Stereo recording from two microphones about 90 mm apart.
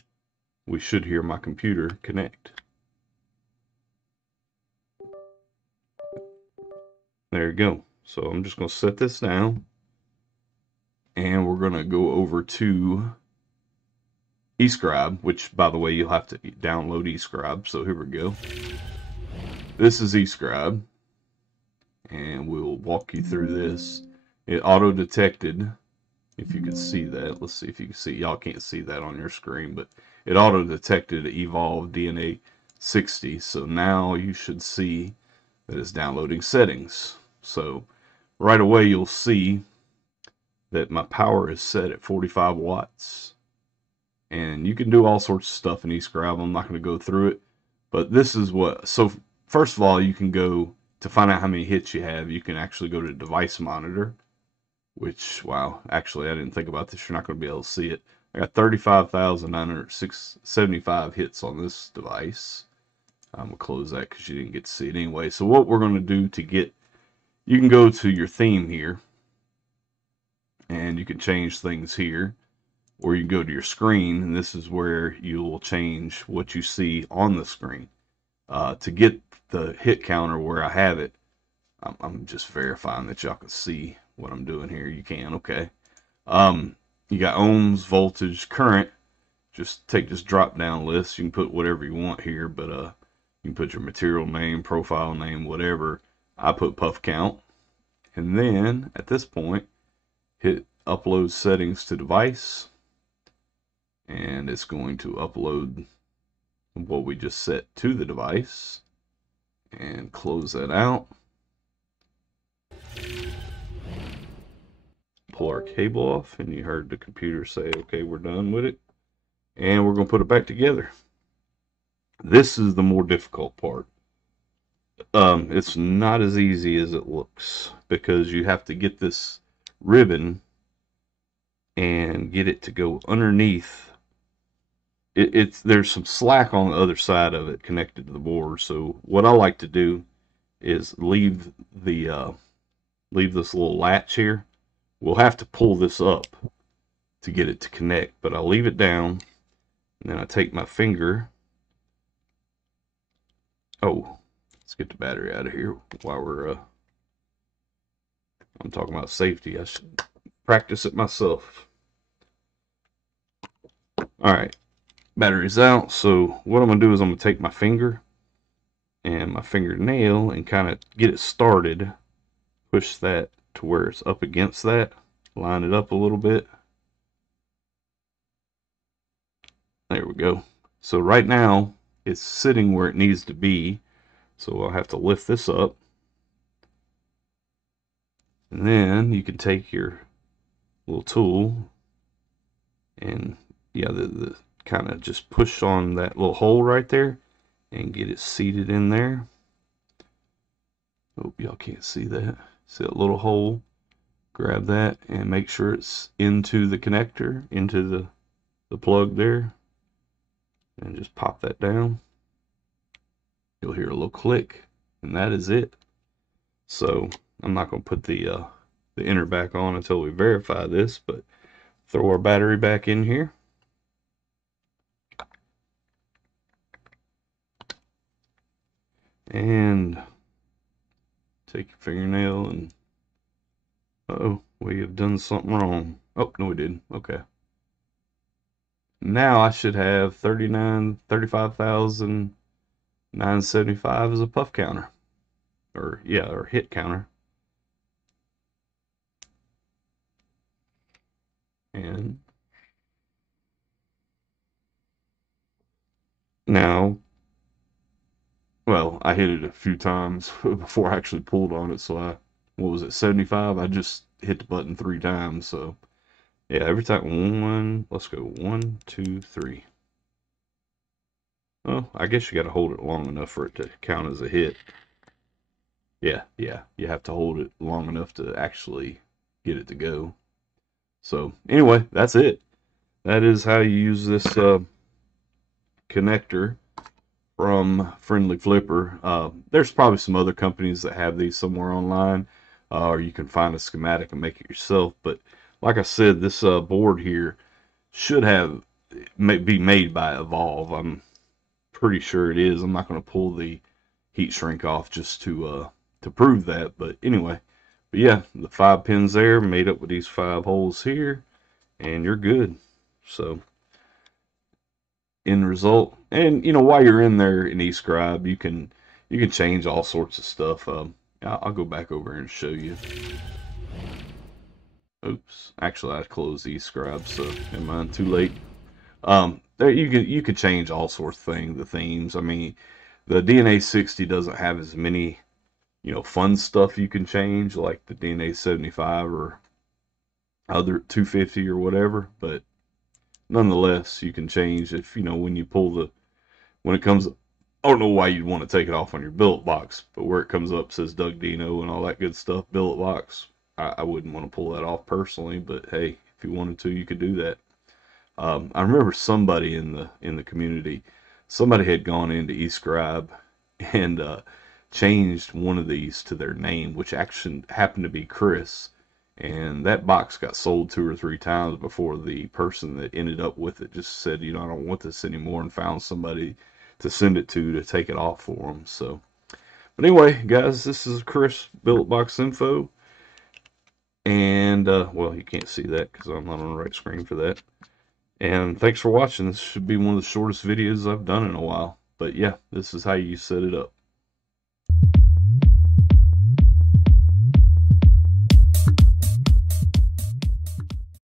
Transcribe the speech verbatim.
we should hear my computer connect. There you go. So I'm just going to set this down, and we're going to go over to eScribe, which, by the way, you'll have to download eScribe. So here we go. This is eScribe, and we'll walk you through this. It auto-detected, if you can see that. Let's see if you can see. Y'all can't see that on your screen, but it auto-detected Evolve D N A sixty. So now you should see that it's downloading settings. So right away you'll see that my power is set at forty-five watts. And you can do all sorts of stuff in eScribe. I'm not going to go through it. But this is what... So first of all, you can go... To find out how many hits you have, you can actually go to Device Monitor. Which, wow, actually I didn't think about this. You're not going to be able to see it. I got thirty-five thousand nine hundred seventy-five hits on this device. I'm going to close that because you didn't get to see it anyway. So what we're going to do to get... You can go to your theme here, and you can change things here, or you can go to your screen, and this is where you will change what you see on the screen. Uh, to get the hit counter where I have it, I'm, I'm just verifying that y'all can see what I'm doing here. You can, okay. Um, you got ohms, voltage, current. Just take this drop down list. You can put whatever you want here, but uh, you can put your material name, profile name, whatever. I put puff count, and then at this point hit upload settings to device, and it's going to upload what we just set to the device, and close that out. Pull our cable off, and you heard the computer say okay, we're done with it, and we're going to put it back together. This is the more difficult part. Um, it's not as easy as it looks, because you have to get this ribbon and get it to go underneath. It, it's there's some slack on the other side of it connected to the board. So what I like to do is leave the uh, leave this little latch here. We'll have to pull this up to get it to connect, but I'll leave it down, and then I take my finger. Oh. Let's get the battery out of here while we're, uh, I'm talking about safety. I should practice it myself. Alright, battery's out. So what I'm going to do is I'm going to take my finger and my fingernail and kind of get it started. Push that to where it's up against that. Line it up a little bit. There we go. So right now it's sitting where it needs to be. So I'll have to lift this up, and then you can take your little tool and yeah, the, the kind of just push on that little hole right there and get it seated in there. Hope y'all can't see that. See that little hole? Grab that and make sure it's into the connector, into the, the plug there. And just pop that down. You'll hear a little click, and that is it. So I'm not going to put the uh, the inner back on until we verify this, but throw our battery back in here. And take your fingernail and uh-oh, we have done something wrong. Oh, no we didn't. Okay. Now I should have thirty-nine, thirty-five thousand nine hundred seventy-five as a puff counter. Or, yeah, or hit counter. And now, well, I hit it a few times before I actually pulled on it, so I, what was it, seventy-five? I just hit the button three times, so yeah, every time, one, let's go, one, two, three. Well, I guess you got to hold it long enough for it to count as a hit. Yeah, yeah, you have to hold it long enough to actually get it to go. So, anyway, that's it. That is how you use this uh, connector from Friendly Flipper. Uh, there's probably some other companies that have these somewhere online, uh, or you can find a schematic and make it yourself. But like I said, this uh, board here should have may be made by Evolve. I'm pretty sure it is. I'm not going to pull the heat shrink off just to uh, to prove that. But anyway, but yeah, the five pins there made up with these five holes here, and you're good. So end result, and you know, while you're in there in eScribe, you can you can change all sorts of stuff. Um, I'll go back over and show you. Oops, actually I closed eScribe, so never mind, too late. Um, there you can you can change all sorts of things, the themes. I mean, the D N A sixty doesn't have as many, you know, fun stuff you can change like the D N A seventy-five or other two fifty or whatever, but nonetheless, you can change if, you know, when you pull the, when it comes, I don't know why you'd want to take it off on your billet box, but where it comes up says Doug Dino and all that good stuff, billet box, I, I wouldn't want to pull that off personally, but hey, if you wanted to, you could do that. Um, I remember somebody in the in the community, somebody had gone into eScribe and uh, changed one of these to their name, which actually happened to be Chris, and that box got sold two or three times before the person that ended up with it just said, you know, I don't want this anymore, and found somebody to send it to to take it off for them. So, but anyway, guys, this is Chris Billet Box Info, and uh, well, you can't see that because I'm not on the right screen for that. And thanks for watching. This should be one of the shortest videos I've done in a while. But yeah, this is how you set it up.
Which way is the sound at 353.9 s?
30° right (ahead or behind).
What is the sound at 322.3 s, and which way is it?
Speech, 30° right (ahead or behind).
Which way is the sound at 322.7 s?
Centre (ahead or behind).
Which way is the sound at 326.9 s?
Centre (ahead or behind).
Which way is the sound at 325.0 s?
25° right (ahead or behind).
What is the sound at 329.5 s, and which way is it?
Speech, 25° right (ahead or behind).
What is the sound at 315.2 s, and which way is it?
Speech, 30° right (ahead or behind).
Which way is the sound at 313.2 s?
15° right (ahead or behind).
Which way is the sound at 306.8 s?
30° right (ahead or behind).